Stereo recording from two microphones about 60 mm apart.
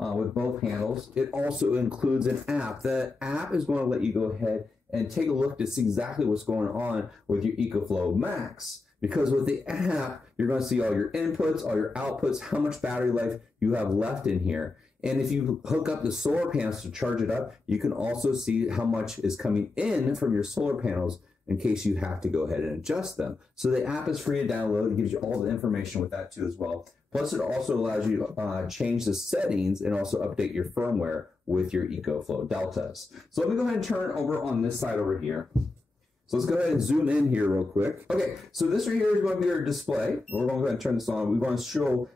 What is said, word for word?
uh, with both handles. It also includes an app. The app is going to let you go ahead and take a look to see exactly what's going on with your EcoFlow Max. Because with the app, you're going to see all your inputs, all your outputs, how much battery life you have left in here. And if you hook up the solar panels to charge it up, you can also see how much is coming in from your solar panels in case you have to go ahead and adjust them. So the app is free to download. It gives you all the information with that too as well. Plus, it also allows you to uh, change the settings and also update your firmware with your EcoFlow Deltas. So let me go ahead and turn over on this side over here. So let's go ahead and zoom in here real quick. Okay, so this right here is going to be our display. We're going to go ahead and turn this on. We're going to show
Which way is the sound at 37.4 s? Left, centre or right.
Right.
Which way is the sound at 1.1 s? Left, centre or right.
Centre.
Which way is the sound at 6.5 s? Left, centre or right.
Right.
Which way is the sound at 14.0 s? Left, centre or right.
Centre.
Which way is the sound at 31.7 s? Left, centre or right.
Centre.